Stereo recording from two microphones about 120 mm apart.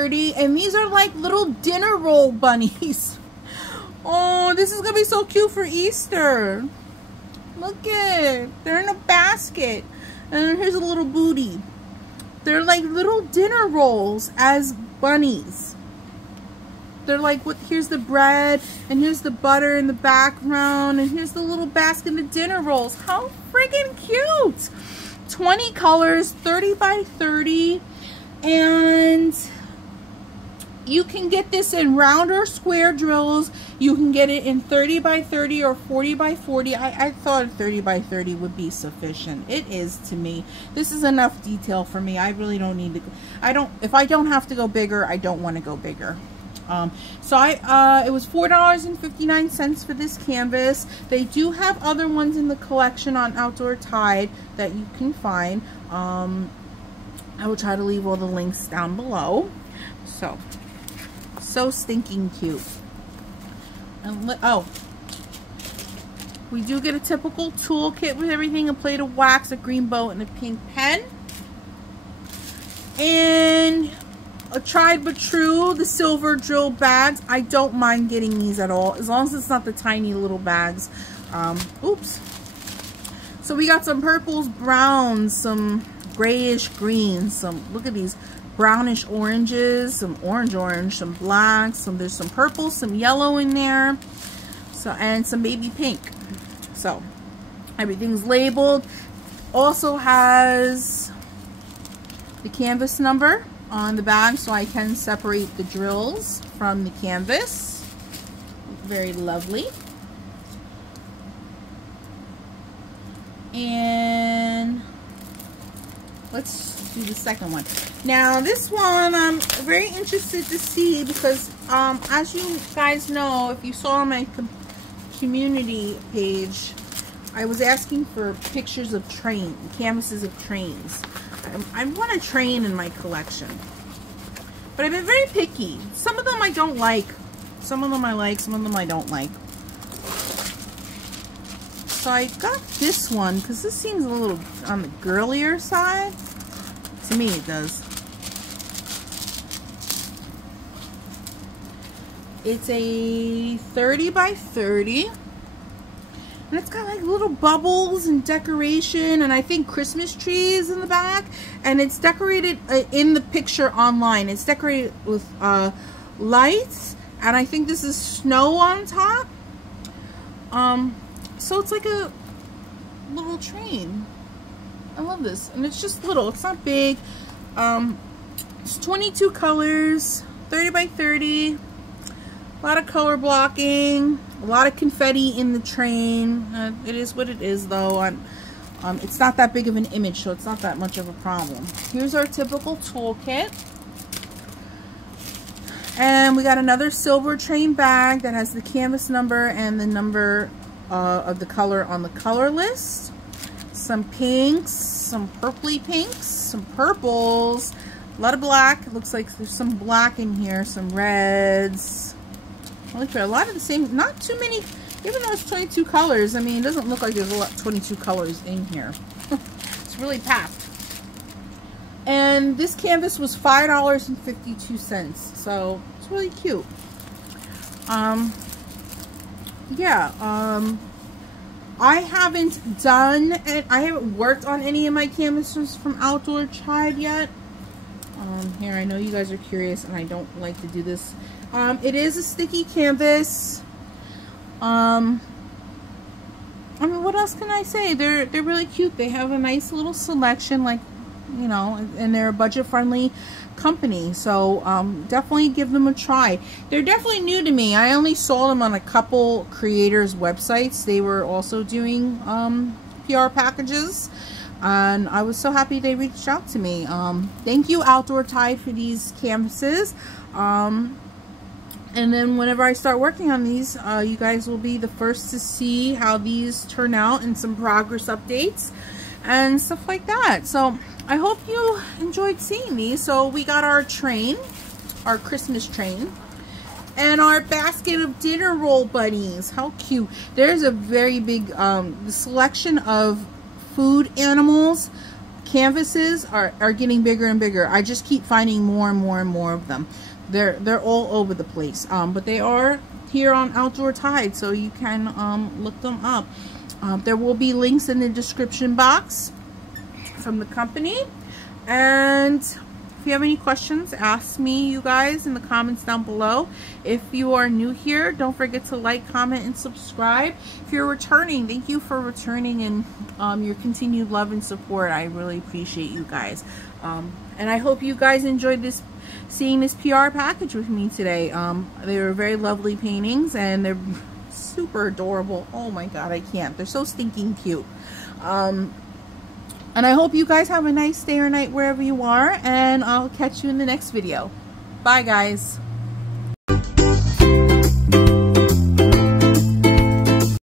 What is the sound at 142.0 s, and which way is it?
Speech, 30° right (ahead or behind).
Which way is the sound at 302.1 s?
55° right (ahead or behind).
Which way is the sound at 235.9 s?
40° right (ahead or behind).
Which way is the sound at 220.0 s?
10° right (ahead or behind).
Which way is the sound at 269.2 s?
25° right (ahead or behind).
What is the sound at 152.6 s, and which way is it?
A woman's voice, 45° right (ahead or behind).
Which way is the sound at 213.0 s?
25° right (ahead or behind).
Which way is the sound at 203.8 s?
25° right (ahead or behind).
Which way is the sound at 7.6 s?
25° right (ahead or behind).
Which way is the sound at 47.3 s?
60° right (ahead or behind).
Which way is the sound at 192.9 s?
5° left (ahead or behind).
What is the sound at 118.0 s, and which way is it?
Speech, 30° right (ahead or behind).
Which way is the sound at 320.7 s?
25° right (ahead or behind).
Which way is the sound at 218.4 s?
40° right (ahead or behind).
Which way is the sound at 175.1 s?
35° right (ahead or behind).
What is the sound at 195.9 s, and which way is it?
Speech, 25° right (ahead or behind).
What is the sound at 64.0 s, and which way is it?
Speech, 45° right (ahead or behind).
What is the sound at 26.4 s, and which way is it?
A woman's voice, 30° right (ahead or behind).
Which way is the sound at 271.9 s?
45° right (ahead or behind).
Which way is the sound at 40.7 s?
35° right (ahead or behind).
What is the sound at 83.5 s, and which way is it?
Speech, 25° right (ahead or behind).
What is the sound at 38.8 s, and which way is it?
Speech, 60° right (ahead or behind).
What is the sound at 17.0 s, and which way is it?
Speech, 30° right (ahead or behind).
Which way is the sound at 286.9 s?
30° right (ahead or behind).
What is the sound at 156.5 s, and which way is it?
Speech, 25° right (ahead or behind).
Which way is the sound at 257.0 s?
60° right (ahead or behind).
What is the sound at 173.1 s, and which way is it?
Speech, 35° right (ahead or behind).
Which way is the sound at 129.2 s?
20° right (ahead or behind).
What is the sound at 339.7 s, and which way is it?
A woman's voice, 35° right (ahead or behind).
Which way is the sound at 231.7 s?
30° right (ahead or behind).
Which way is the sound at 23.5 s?
15° right (ahead or behind).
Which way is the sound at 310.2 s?
15° right (ahead or behind).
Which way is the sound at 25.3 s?
5° right (ahead or behind).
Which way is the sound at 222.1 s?
45° right (ahead or behind).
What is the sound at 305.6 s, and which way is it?
Speech, 50° right (ahead or behind).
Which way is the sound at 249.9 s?
30° right (ahead or behind).